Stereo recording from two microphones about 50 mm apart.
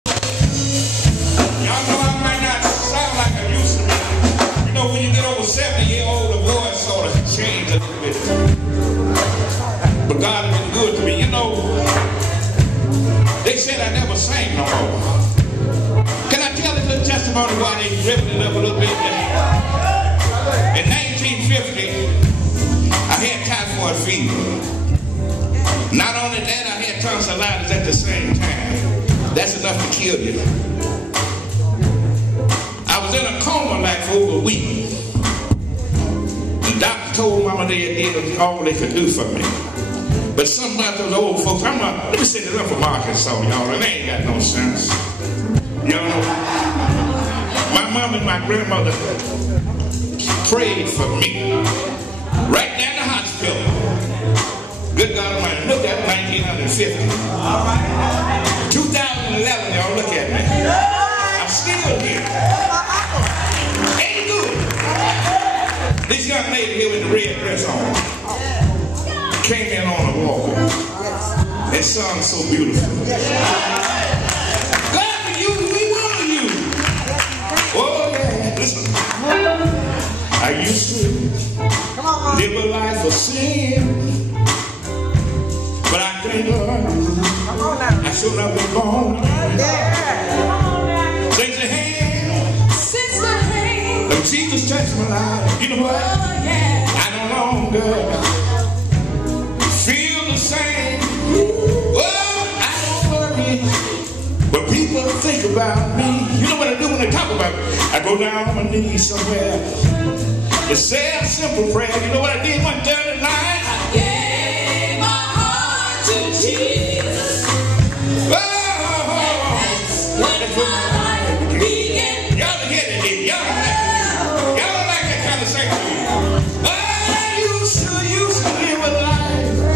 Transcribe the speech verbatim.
Y'all know I might not sound like I used to be. You know, when you get over seventy year old, the voice sort of changes a little bit. But God has been good to me. You know, they said I never sang no more. Can I tell this little testimony why they drifted it up a little bit? In nineteen fifty, I had typhoid fever. Not only that, I had tonsillitis at the same time. That's enough to kill you. I was in a coma like for over a week. The doctor told Mama they did all they could do for me. But some of those old folks, I'm not, let me say this, I'm from Arkansas, y'all, and they ain't got no sense. You know, my mom and my grandmother prayed for me right there in the hospital. Good God Almighty, look at nineteen fifty. two thousand eleven, y'all, look at me. I'm still here. Ain't good. This young lady here with the red dress on came in on a walker and sung so beautiful. God can use, we want to use. Oh yeah, listen. I used to live a life of sin. But I thank God, I should have been born again. Since the hand, since the hand of Jesus touched my life, you know what? Oh, yeah. I no longer feel the same. Well, I don't worry, but people think about me. You know what I do when they talk about me? I go down on my knees somewhere to say a simple prayer. You know what I did one Thursday night? Jesus. Oh, that's when my life began. Y'all get it, y'all like, y'all like that kind of sex. I used to, used to live a life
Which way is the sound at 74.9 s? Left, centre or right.
Left.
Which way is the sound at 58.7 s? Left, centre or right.
Left.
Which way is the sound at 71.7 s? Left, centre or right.
Left.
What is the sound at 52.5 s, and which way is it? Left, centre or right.
Music, left.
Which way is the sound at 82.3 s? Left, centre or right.
Left.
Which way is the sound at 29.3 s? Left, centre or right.
Left.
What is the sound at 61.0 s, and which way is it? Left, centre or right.
Music, right.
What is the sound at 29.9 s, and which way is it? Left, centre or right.
Music, left.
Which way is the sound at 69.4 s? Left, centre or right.
Left.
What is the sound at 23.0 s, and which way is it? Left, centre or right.
Music, left.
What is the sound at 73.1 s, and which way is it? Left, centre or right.
Music, left.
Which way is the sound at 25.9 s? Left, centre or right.
Left.